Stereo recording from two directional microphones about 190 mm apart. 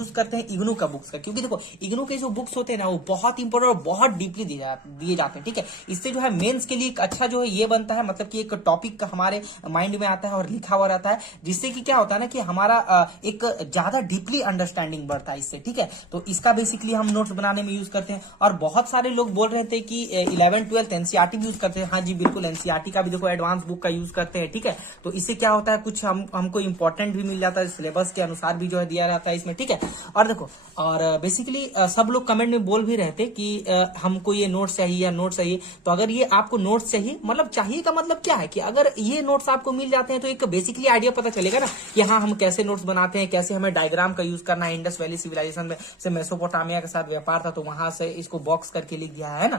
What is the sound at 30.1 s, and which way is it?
Speech, 15° left (ahead or behind).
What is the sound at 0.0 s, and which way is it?
Speech, 15° left (ahead or behind).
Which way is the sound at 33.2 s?
30° left (ahead or behind).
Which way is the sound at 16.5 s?
15° left (ahead or behind).